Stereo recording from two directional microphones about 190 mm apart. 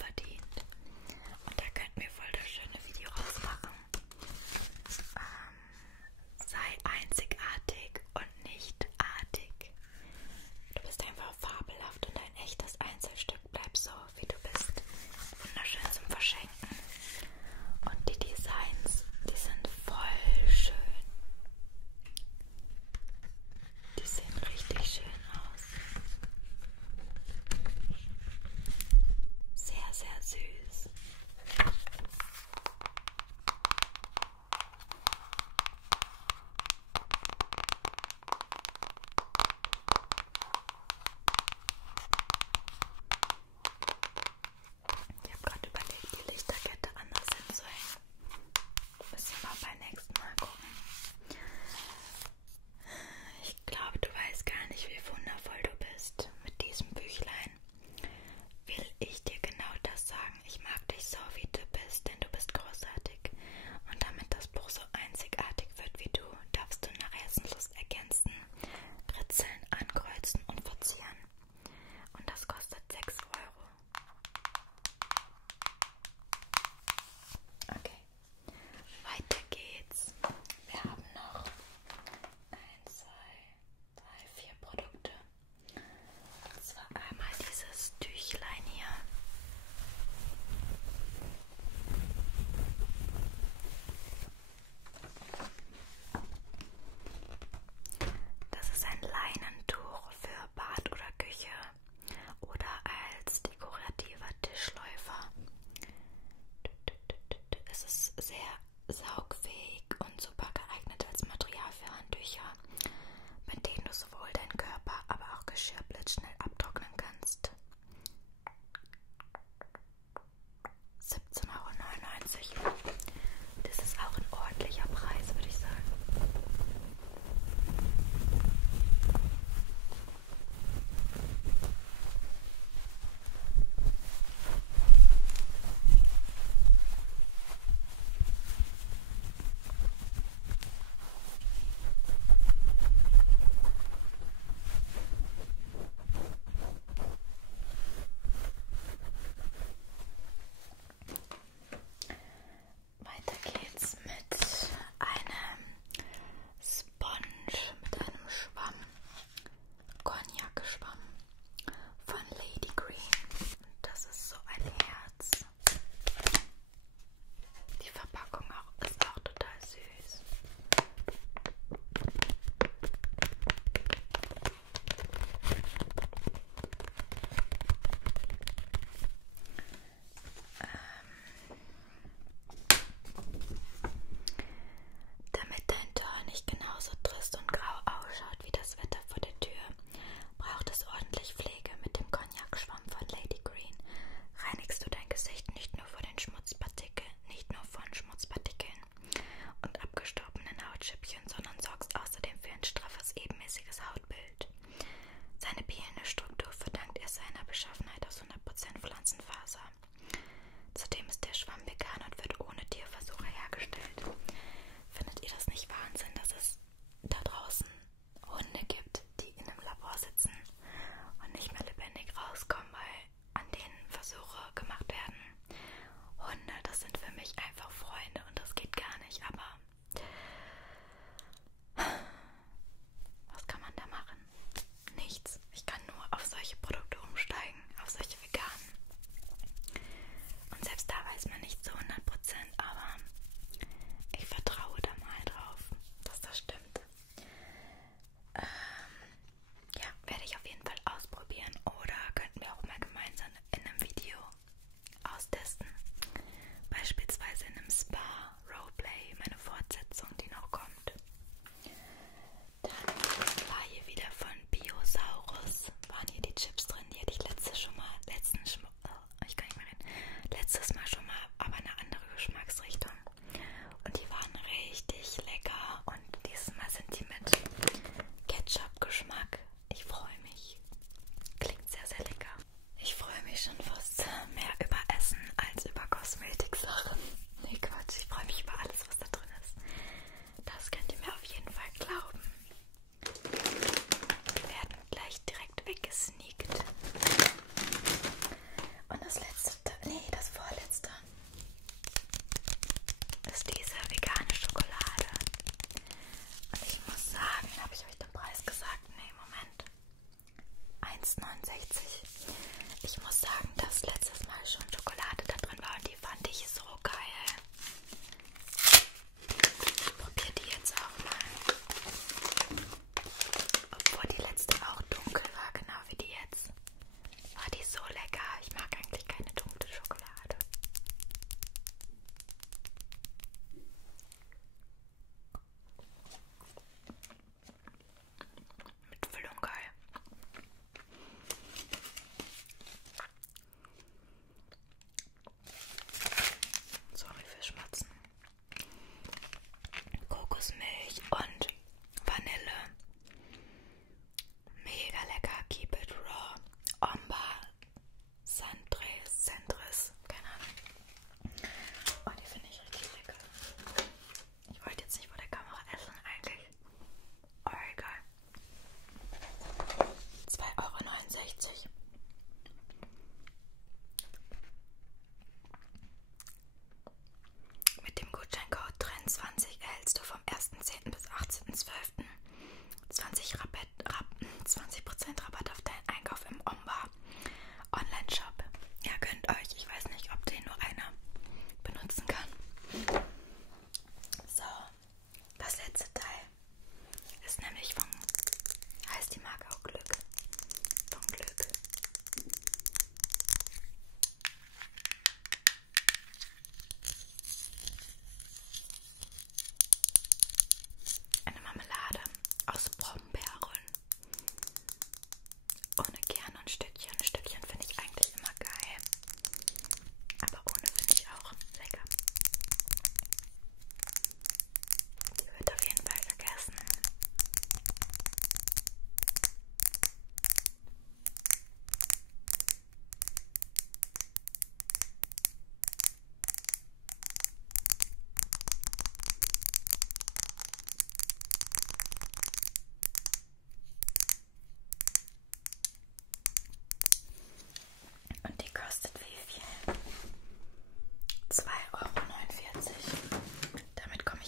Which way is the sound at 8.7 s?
70° left (ahead or behind).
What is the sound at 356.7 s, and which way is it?
Whispering, 10° right (ahead or behind).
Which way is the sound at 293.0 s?
55° right (ahead or behind).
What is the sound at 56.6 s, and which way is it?
Whispering, 25° left (ahead or behind).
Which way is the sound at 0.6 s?
20° right (ahead or behind).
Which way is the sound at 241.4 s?
70° right (ahead or behind).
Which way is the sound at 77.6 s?
20° left (ahead or behind).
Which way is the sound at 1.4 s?
40° right (ahead or behind).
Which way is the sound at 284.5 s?
75° left (ahead or behind).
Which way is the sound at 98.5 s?
10° right (ahead or behind).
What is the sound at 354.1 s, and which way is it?
Whispering, 45° left (ahead or behind).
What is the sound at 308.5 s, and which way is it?
Whispering, centre (ahead or behind).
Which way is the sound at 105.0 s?
15° left (ahead or behind).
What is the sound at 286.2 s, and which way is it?
Whispering, 15° right (ahead or behind).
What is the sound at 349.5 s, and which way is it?
Dog, 25° right (ahead or behind).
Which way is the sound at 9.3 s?
40° left (ahead or behind).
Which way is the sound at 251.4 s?
35° right (ahead or behind).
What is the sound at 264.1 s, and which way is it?
Whispering, 60° left (ahead or behind).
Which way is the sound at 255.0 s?
Centre (ahead or behind).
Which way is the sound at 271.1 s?
35° left (ahead or behind).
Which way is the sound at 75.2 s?
20° right (ahead or behind).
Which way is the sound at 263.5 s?
30° left (ahead or behind).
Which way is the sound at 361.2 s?
10° right (ahead or behind).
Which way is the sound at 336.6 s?
5° right (ahead or behind).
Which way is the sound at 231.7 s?
Centre (ahead or behind).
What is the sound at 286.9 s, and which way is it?
Whispering, 25° right (ahead or behind).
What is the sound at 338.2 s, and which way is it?
Whispering, centre (ahead or behind).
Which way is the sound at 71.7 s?
5° right (ahead or behind).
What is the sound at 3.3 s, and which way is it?
Whispering, 10° left (ahead or behind).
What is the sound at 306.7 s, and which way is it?
Whispering, 20° right (ahead or behind).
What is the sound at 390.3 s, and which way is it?
Whispering, 80° left.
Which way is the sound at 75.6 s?
30° right (ahead or behind).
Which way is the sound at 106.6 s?
40° left (ahead or behind).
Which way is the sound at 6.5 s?
80° right.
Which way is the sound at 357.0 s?
25° right (ahead or behind).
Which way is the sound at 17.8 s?
25° right (ahead or behind).